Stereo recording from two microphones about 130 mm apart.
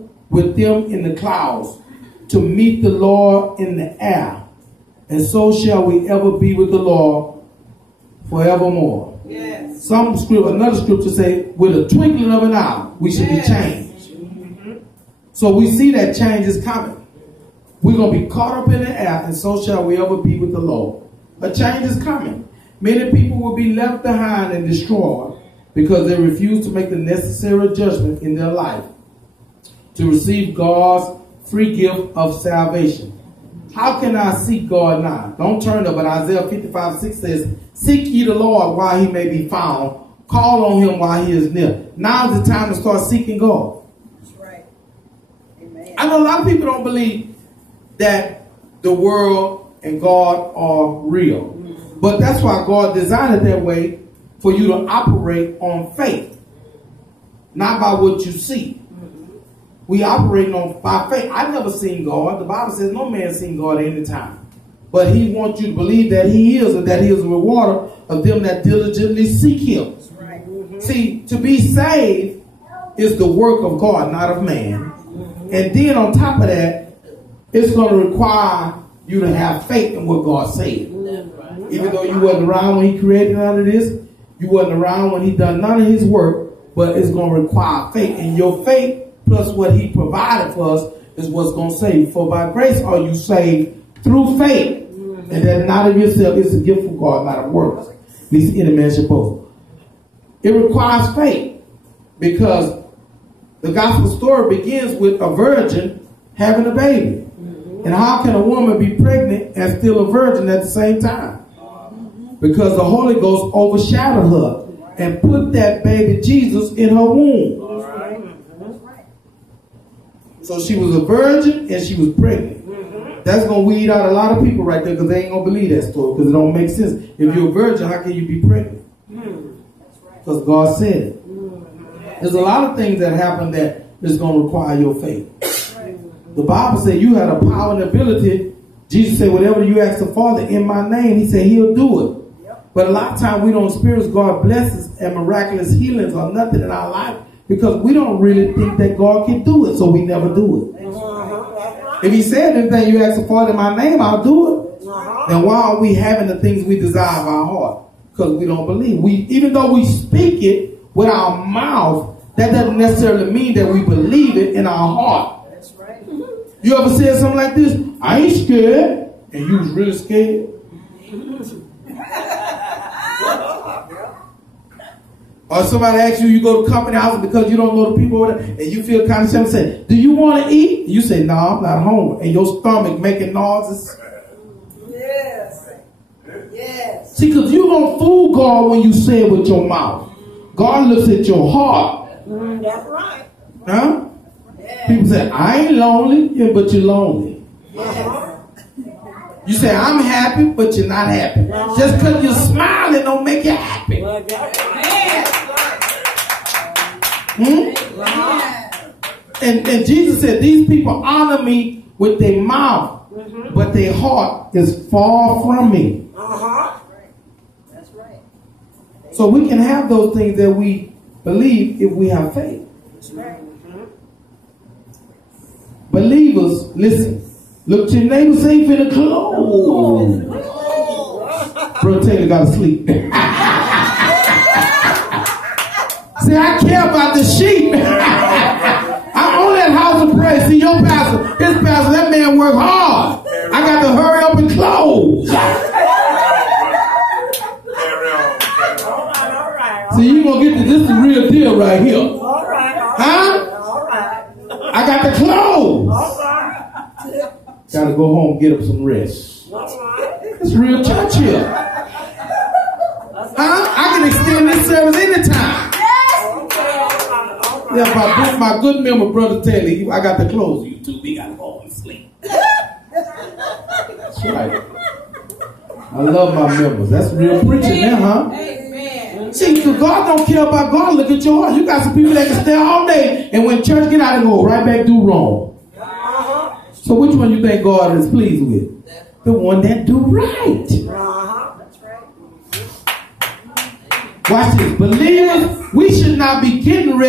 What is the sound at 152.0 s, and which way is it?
Speech, centre (ahead or behind).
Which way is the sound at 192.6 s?
55° right (ahead or behind).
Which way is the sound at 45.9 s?
Centre (ahead or behind).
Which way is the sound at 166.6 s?
Centre (ahead or behind).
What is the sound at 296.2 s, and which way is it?
Speech, 10° left (ahead or behind).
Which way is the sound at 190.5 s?
Centre (ahead or behind).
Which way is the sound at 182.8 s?
Centre (ahead or behind).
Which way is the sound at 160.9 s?
Centre (ahead or behind).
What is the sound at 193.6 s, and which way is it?
Speech, centre (ahead or behind).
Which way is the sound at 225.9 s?
Centre (ahead or behind).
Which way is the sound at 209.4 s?
Centre (ahead or behind).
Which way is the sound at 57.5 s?
10° left (ahead or behind).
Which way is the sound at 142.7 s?
Centre (ahead or behind).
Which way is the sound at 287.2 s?
5° left (ahead or behind).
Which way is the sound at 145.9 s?
Centre (ahead or behind).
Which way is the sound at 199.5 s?
Centre (ahead or behind).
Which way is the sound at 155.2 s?
Centre (ahead or behind).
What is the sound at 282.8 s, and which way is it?
Speech, centre (ahead or behind).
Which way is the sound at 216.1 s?
50° right (ahead or behind).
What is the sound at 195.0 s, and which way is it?
Speech, centre (ahead or behind).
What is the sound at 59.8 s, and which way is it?
A man's voice, 10° left (ahead or behind).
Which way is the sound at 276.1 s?
Centre (ahead or behind).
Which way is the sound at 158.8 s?
5° left (ahead or behind).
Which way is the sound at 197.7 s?
55° right (ahead or behind).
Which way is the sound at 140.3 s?
Centre (ahead or behind).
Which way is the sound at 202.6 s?
Centre (ahead or behind).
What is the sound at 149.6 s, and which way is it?
Speech, 5° left (ahead or behind).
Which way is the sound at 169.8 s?
Centre (ahead or behind).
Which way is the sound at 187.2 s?
Centre (ahead or behind).